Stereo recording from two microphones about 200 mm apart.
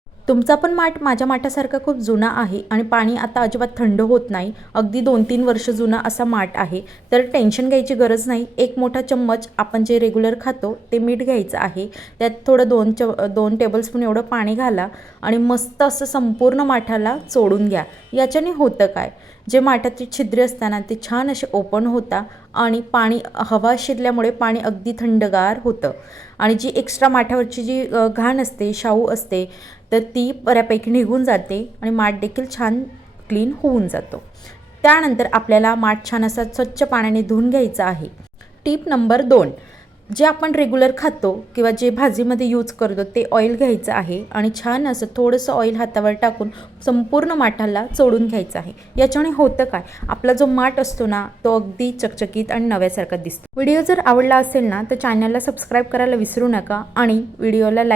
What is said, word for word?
तुमचा पण माठ माझ्या माठासारखा खूप जुना आहे आणि पाणी आता अजिबात थंड होत नाही, अगदी दोन तीन वर्ष जुना असा माठ आहे, तर टेन्शन घ्यायची गरज नाही। एक मोठा चम्मच आपण जे रेग्युलर खातो ते मीठ घ्यायचं आहे, त्यात थोडं दोन च दोन टेबलस्पून एवढं पाणी घाला आणि मस्त असं संपूर्ण माठाला चोडून घ्या। याच्याने होतं काय, जे माठाची छिद्रे असताना ते छान असे ओपन होता आणि पाणी हवा शिरल्यामुळे पाणी अगदी थंडगार होतं आणि जी एक्स्ट्रा माठावरची जी घाण असते, शाऊ असते, तर ती बऱ्यापैकी निघून जाते आणि माठ देखील छान क्लीन होऊन जातो। त्यानंतर आपल्याला माठ छान असा स्वच्छ पाण्याने धुवून घ्यायचा आहे। टिप नंबर दोन, जे आपण रेग्युलर खातो किंवा जे भाजीमध्ये यूज करतो ते ऑइल घ्यायचं आहे आणि छान असं थोडंसं ऑइल हातावर टाकून संपूर्ण माठाला चोडून घ्यायचं आहे। याच्याने होतं काय, आपला जो माठ असतो ना तो अगदी चकचकीत आणि नव्यासारखा दिसतो। व्हिडिओ जर आवडला असेल ना तर चॅनलला सबस्क्राईब करायला विसरू नका आणि व्हिडिओला लाईक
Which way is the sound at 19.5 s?
15° left (ahead or behind).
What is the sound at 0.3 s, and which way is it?
Speech, 20° left (ahead or behind).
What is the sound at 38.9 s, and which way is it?
A woman's voice, 20° left (ahead or behind).